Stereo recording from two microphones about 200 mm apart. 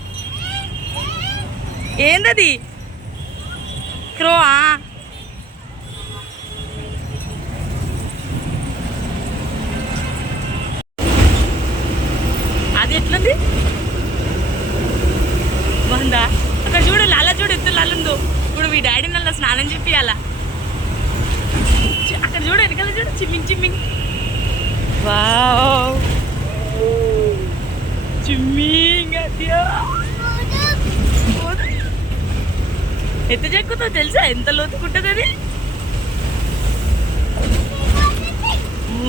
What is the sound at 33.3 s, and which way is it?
Speech, 15° left (ahead or behind).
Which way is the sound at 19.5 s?
5° left (ahead or behind).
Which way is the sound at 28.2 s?
5° left (ahead or behind).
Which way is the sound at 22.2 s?
20° left (ahead or behind).